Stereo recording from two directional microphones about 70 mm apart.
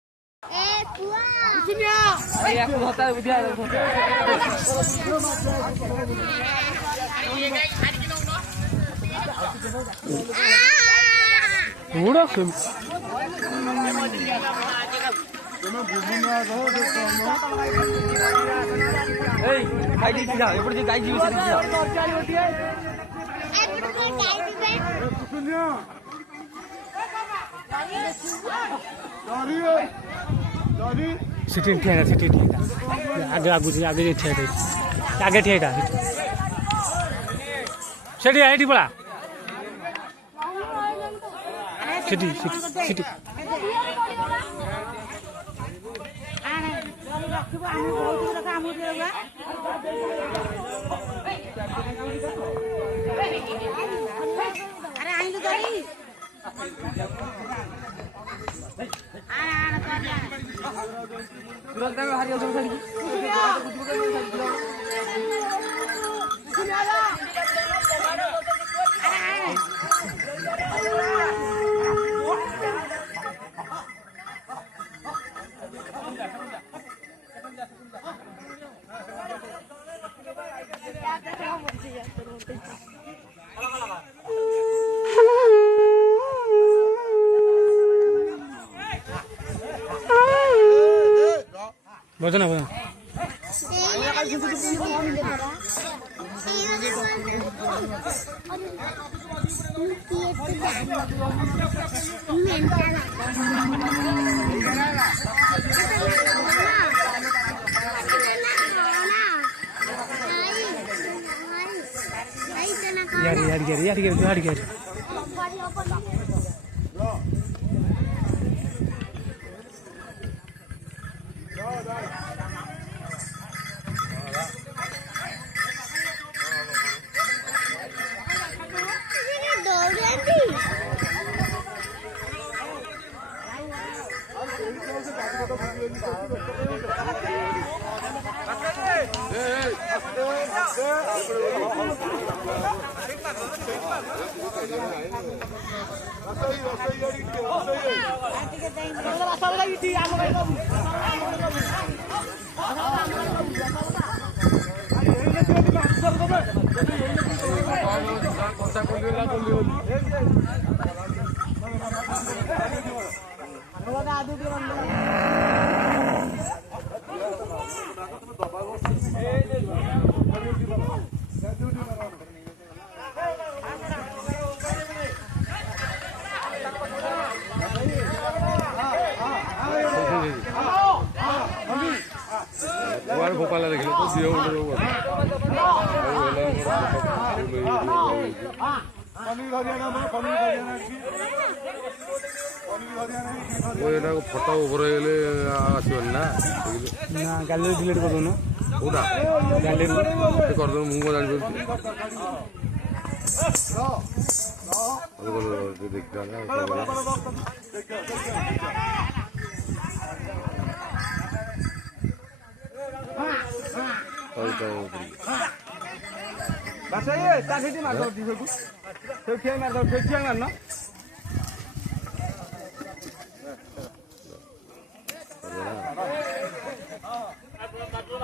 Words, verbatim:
aku hotel dia. Udah sem. Hey, kayak gitu ya. Yang penting kayak gitu saja. Sitin tiada, sitin tiada. Agak aku sih, agak tiada. Agak tiada. Sitin ada di mana? Sitin, sitin, sitin. Kurang tahu hari yang tadi. Betul nak betul. Yari yari yari yari yari yari yari. Buat bopal lagi, tu dia udah buat. वो ये ना photo ऊपर ये ले आसिबन ना ना gallery delete कर दो ना उड़ा गैलरी कर दो मुंह को डाल दो तो देख रहा है और तो बस ये ताकि दी मार दो दी को तो क्या मार दो क्या मार ना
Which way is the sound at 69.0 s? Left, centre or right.
Centre.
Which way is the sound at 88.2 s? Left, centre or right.
Left.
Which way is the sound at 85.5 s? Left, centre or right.
Left.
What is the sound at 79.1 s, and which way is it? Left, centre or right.
Chatter, centre.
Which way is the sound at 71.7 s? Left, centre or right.
Right.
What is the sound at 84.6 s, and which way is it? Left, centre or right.
Wind instrument, left.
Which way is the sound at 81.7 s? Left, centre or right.
Right.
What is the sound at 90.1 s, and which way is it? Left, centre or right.
Wail, centre.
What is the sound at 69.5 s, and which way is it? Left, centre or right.
Sheep, right.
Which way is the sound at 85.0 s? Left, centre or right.
Centre.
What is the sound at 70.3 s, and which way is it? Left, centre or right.
Music, right.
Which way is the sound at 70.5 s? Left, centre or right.
Centre.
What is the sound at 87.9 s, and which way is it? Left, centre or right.
Howl, centre.